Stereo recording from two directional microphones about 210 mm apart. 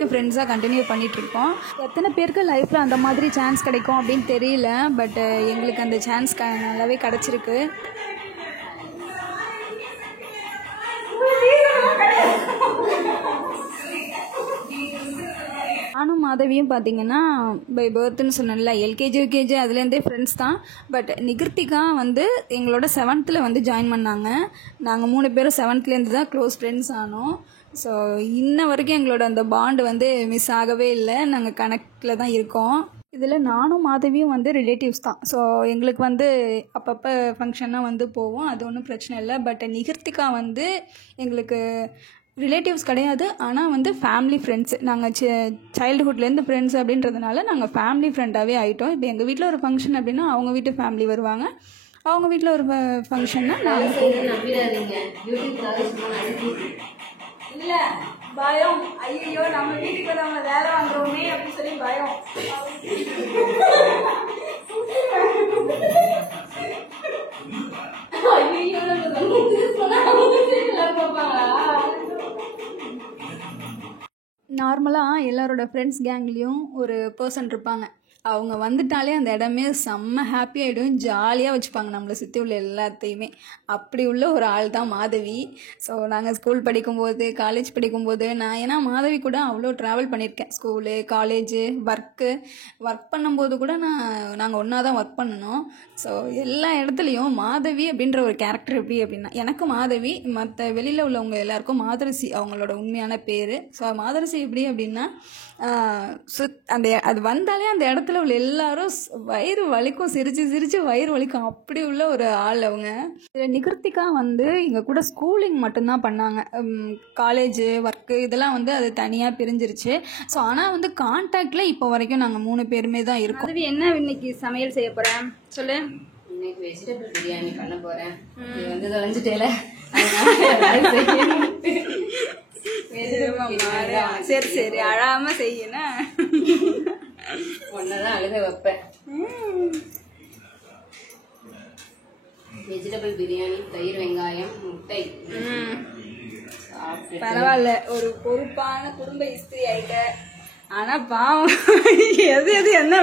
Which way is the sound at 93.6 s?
45° right (ahead or behind).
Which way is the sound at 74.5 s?
50° right (ahead or behind).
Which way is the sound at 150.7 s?
Centre (ahead or behind).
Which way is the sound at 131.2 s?
Centre (ahead or behind).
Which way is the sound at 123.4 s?
Centre (ahead or behind).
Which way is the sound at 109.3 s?
45° right (ahead or behind).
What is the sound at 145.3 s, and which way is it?
A woman's voice, centre (ahead or behind).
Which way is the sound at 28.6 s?
50° right (ahead or behind).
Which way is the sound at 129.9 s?
Centre (ahead or behind).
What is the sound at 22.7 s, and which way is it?
Speech, 55° right (ahead or behind).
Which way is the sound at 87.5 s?
45° right (ahead or behind).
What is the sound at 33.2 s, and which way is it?
Speech, 50° right (ahead or behind).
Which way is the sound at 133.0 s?
Centre (ahead or behind).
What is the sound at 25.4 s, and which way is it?
Speech, 50° right (ahead or behind).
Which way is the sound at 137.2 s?
Centre (ahead or behind).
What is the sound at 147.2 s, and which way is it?
A woman's voice, 5° right (ahead or behind).